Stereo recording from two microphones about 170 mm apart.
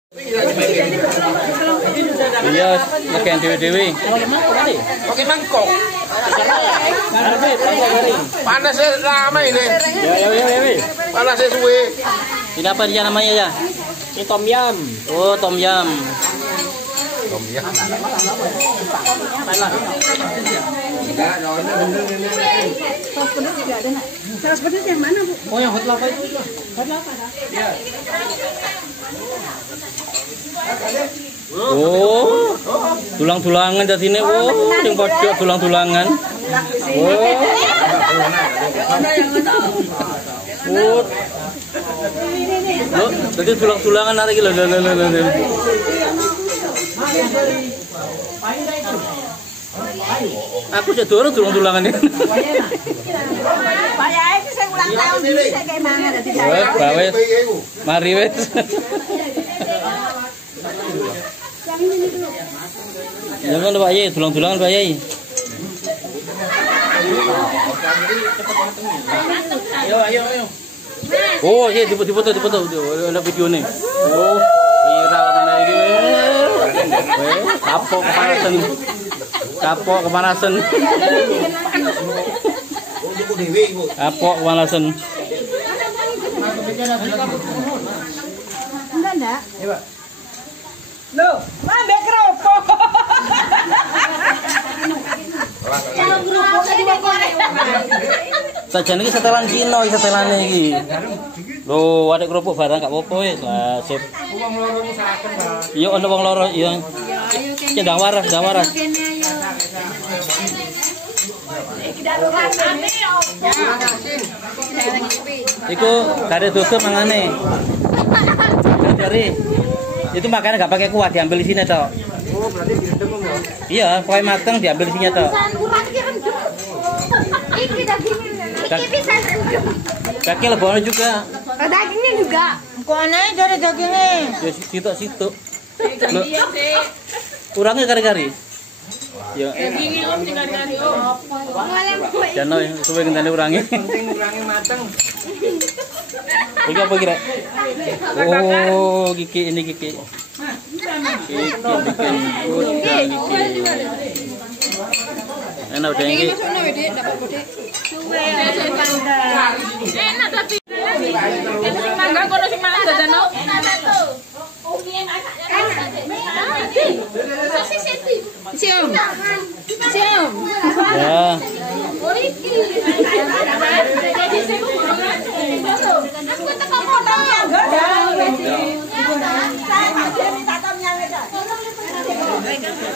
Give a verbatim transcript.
Iya, lagi dewi-dewi. Pakai mangkok. Panasnya lama ini. Ya, ya, ya, ya. Panasnya suwe. Ini apa dia namanya ya? Ini tom yum. Oh, tom yum. Tom yum. Enggak, saus pedas juga ada nggak? Saus pedas yang mana, Bu? Oh, yang hot lava itu. Hot lava, iya. Oh, tulang-tulangan jadi ini, oh, yang pojok tulang-tulangan. Oh, oh, lo, jadi tulang-tulangan hari ini, lo, lo, lo, lo, lo. Aku sudah dorong tulang-tulangan ini. Pak Yai itu saya ulang tahun ini, saya kayak mana dari saya. Wes, mari wes. Jangan Pak Yai, tulang-tulangan Pak Yai. Ayo, ayo, ayo. Oh, iya, dipoto-dipoto, dipoto. Ada video nih. Oh, viral mana ini? Weh, kapok kepanasan. Kapok kepanasan. Kapok kepanasan. Enggak, enggak. Coba. Loh, mana keropok? Sajane iki setelan Cina iki setelane iki. Loh, ada kerupuk barang gak apa-apa wis. Lah, sip. Wong loro usahaken, Pak. Iya, ana wong loro iya. Cendang waras, cendang waras. Iku kare dosa mangane. Cari. Itu makannya nggak pakai kuah, diambil di sini toh. Oh, berarti direndam ya? Iya, pokoknya matang diambil di sini toh. Iki bisa rendam. Kaki lebonnya juga. Dagingnya juga. Kuahnya dari dagingnya. Ya situ-situ. Kurangnya kari-kari. Ya. Dagingnya om di kari-kari om. Jangan yang supaya kita kurangin. Penting kurangin matang. Ini apa kira? Oh, Kiki ini Kiki. Kiki bikin udang Kiki. Enak udah ini. Enak tapi. Itu sing mangga kono sing mangan dadano. Oh, piye masaknya? Siom. Siom. Ya. Aku tak mau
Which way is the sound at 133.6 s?
45° left (ahead or behind).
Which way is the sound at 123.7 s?
10° left (ahead or behind).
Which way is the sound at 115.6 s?
10° left (ahead or behind).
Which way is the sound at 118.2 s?
20° right (ahead or behind).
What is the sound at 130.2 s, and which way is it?
Speech, 10° left (ahead or behind).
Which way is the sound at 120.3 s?
15° left (ahead or behind).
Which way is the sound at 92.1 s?
40° right (ahead or behind).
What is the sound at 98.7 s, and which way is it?
Speech, 5° left (ahead or behind).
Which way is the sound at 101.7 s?
5° left (ahead or behind).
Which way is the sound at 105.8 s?
5° left (ahead or behind).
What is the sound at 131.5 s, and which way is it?
Speech, 20° right (ahead or behind).